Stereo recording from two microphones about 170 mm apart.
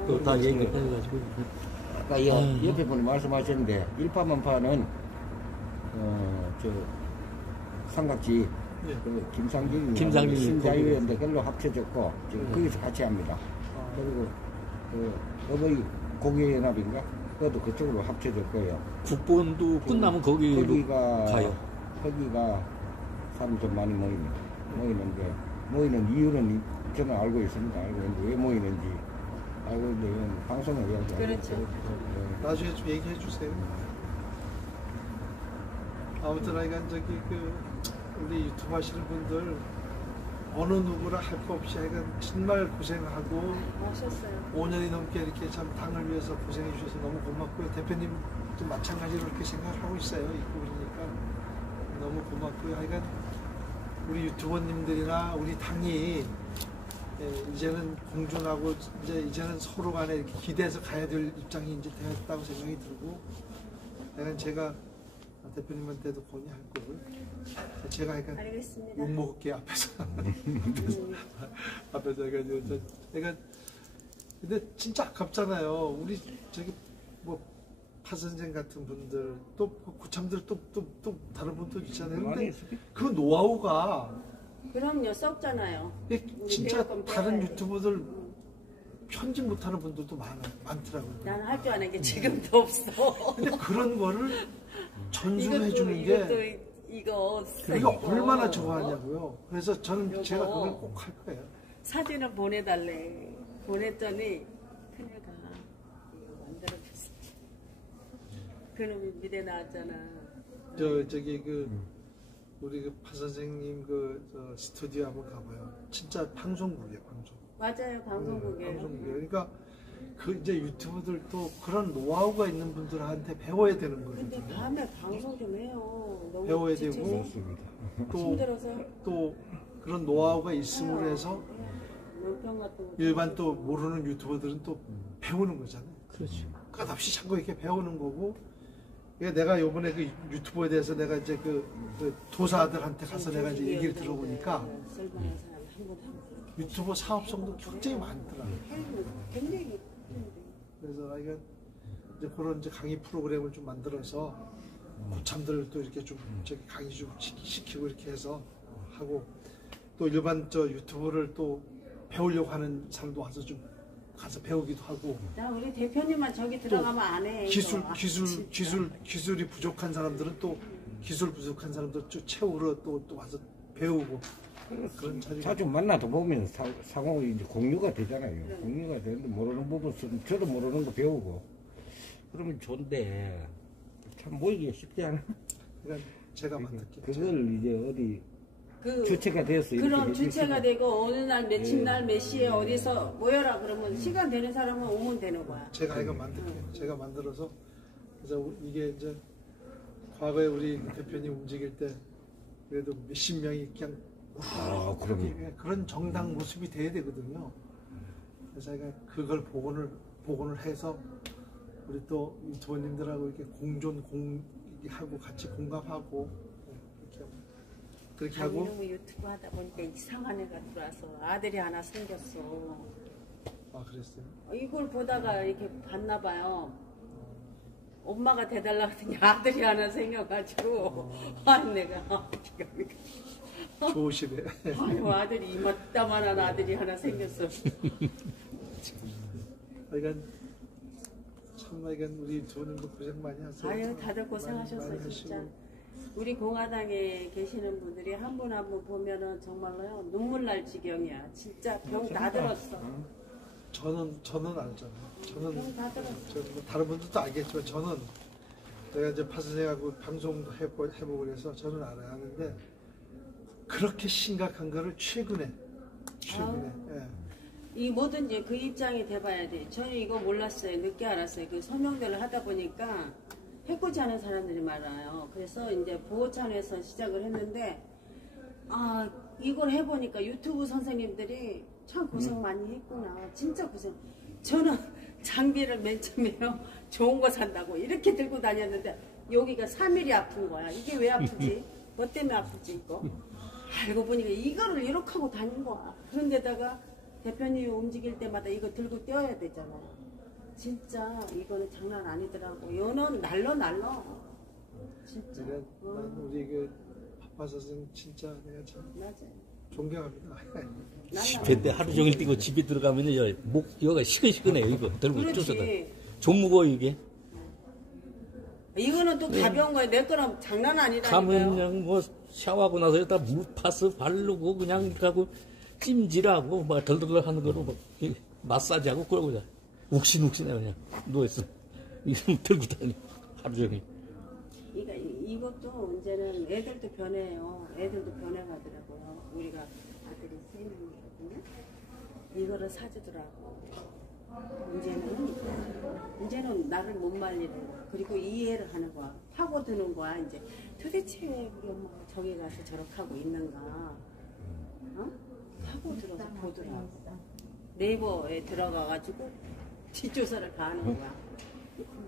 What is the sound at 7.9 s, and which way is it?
A man's voice, 50° left (ahead or behind).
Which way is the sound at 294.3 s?
55° left (ahead or behind).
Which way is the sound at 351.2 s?
55° left (ahead or behind).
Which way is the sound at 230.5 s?
45° left (ahead or behind).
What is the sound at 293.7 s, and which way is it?
A woman's voice, 55° left (ahead or behind).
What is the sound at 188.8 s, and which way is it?
Speech, 55° left (ahead or behind).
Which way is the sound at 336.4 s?
55° left (ahead or behind).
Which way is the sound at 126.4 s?
Centre (ahead or behind).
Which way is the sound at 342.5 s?
55° left (ahead or behind).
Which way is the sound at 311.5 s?
40° right (ahead or behind).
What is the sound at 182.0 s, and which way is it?
Speech, 50° left (ahead or behind).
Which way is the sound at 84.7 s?
60° left (ahead or behind).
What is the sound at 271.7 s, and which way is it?
A woman's voice, 55° left (ahead or behind).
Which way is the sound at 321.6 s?
30° right (ahead or behind).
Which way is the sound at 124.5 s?
55° left (ahead or behind).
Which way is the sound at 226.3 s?
60° left (ahead or behind).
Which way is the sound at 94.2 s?
60° left (ahead or behind).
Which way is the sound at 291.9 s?
60° left (ahead or behind).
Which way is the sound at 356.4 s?
55° left (ahead or behind).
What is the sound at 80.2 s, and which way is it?
Speech, 5° right (ahead or behind).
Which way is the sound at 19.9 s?
40° right (ahead or behind).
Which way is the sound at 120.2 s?
Centre (ahead or behind).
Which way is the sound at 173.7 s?
Centre (ahead or behind).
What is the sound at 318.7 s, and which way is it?
Speech, 55° left (ahead or behind).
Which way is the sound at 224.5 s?
60° left (ahead or behind).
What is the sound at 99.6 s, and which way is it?
A man's voice, 5° right (ahead or behind).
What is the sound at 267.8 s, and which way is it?
A woman's voice, 60° left (ahead or behind).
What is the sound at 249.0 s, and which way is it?
A woman's voice, 55° left (ahead or behind).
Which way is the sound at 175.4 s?
50° left (ahead or behind).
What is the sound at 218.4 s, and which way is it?
A woman's voice, 55° left (ahead or behind).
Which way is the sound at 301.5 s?
45° left (ahead or behind).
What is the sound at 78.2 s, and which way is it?
Speech, centre (ahead or behind).